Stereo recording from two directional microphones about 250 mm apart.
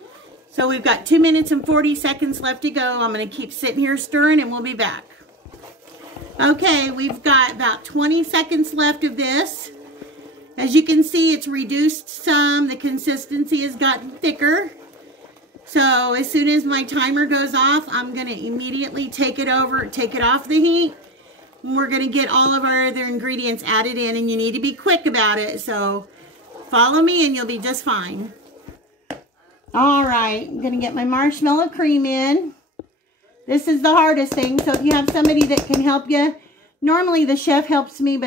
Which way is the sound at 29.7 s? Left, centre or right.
Left.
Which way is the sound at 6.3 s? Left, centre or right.
Right.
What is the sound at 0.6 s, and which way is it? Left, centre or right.
Speech, right.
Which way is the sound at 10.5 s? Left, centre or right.
Right.